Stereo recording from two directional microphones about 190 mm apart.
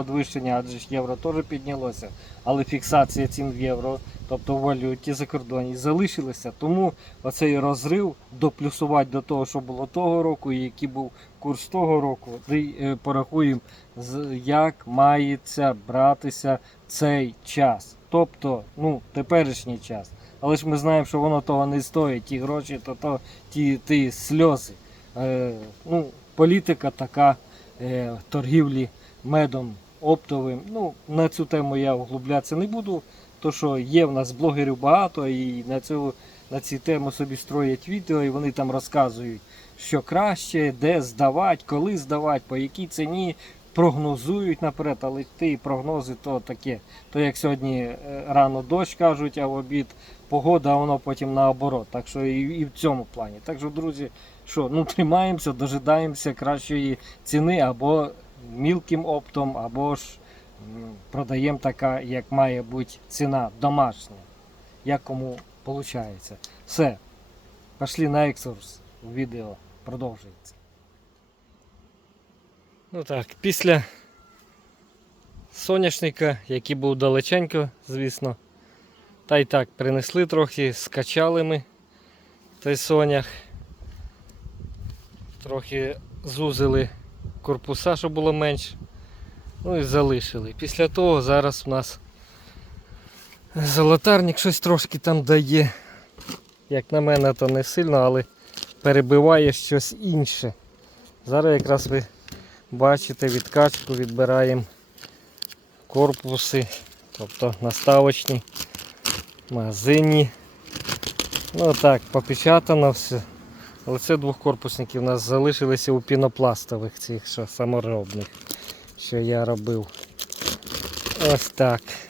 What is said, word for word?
Підвищення, адже ж євро теж піднялося, але фіксація цін в євро, тобто в валюті закордонній, залишилася. Тому оцей розрив доплюсувати до того, що було того року і який був курс того року, порахуємо, як мається братися цей час. Тобто, ну, теперішній час. Але ж ми знаємо, що воно того не стоїть, ті гроші, то, то ті, ті сльози. Е, ну, політика така е, торгівлі медом оптовим. Ну, на цю тему я углублятися не буду, то що є в нас блогерів багато і на цю, на ці теми собі строять відео і вони там розказують, що краще, де здавати, коли здавати, по якій ціні, прогнозують наперед, але ті прогнози то таке. То як сьогодні рано дощ кажуть, а в обід погода, а воно потім наоборот. Так що і, і в цьому плані. Так що, друзі, що, ну тримаємося, дожидаємося кращої ціни або мілким оптом, або ж продаємо така, як має бути ціна домашня, як кому виходить. Все, пішли на екскурс, відео продовжується. Ну так, після соняшника, який був далеченько, звісно, та й так принесли трохи, скачали ми той сонях, трохи зузили корпуса, щоб було менше, ну і залишили. Після того зараз у нас золотарник щось трошки там дає, як на мене то не сильно, але перебиває щось інше. Зараз якраз ви бачите, відкачку відбираємо корпуси, тобто наставочні, магазинні. Ну так, попечатано все. Але це двохкорпусники у нас залишилися у пінопластових цих що саморобних, що я робив. Ось так.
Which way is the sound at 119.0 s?
20° left (ahead or behind).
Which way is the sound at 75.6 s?
Centre (ahead or behind).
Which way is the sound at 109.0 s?
10° left (ahead or behind).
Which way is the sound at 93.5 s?
10° left (ahead or behind).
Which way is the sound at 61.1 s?
Centre (ahead or behind).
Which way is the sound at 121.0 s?
5° left (ahead or behind).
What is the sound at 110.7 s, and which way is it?
Toothbrush, 15° left (ahead or behind).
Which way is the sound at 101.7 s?
20° left (ahead or behind).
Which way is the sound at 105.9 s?
5° right (ahead or behind).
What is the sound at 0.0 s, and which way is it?
Speech, centre (ahead or behind).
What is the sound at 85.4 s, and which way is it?
Speech, 10° left (ahead or behind).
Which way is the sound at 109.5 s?
10° left (ahead or behind).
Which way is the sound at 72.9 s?
5° right (ahead or behind).